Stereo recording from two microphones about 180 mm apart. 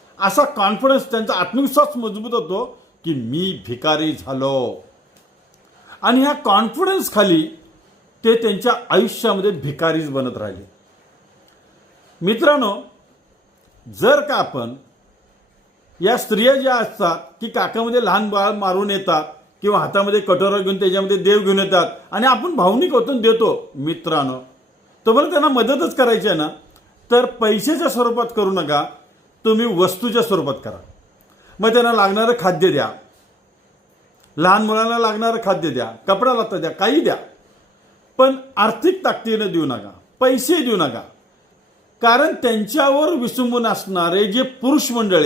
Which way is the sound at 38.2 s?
15° left (ahead or behind).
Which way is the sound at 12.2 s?
20° left (ahead or behind).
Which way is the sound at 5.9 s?
15° left (ahead or behind).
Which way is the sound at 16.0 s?
20° left (ahead or behind).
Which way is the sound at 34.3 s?
15° left (ahead or behind).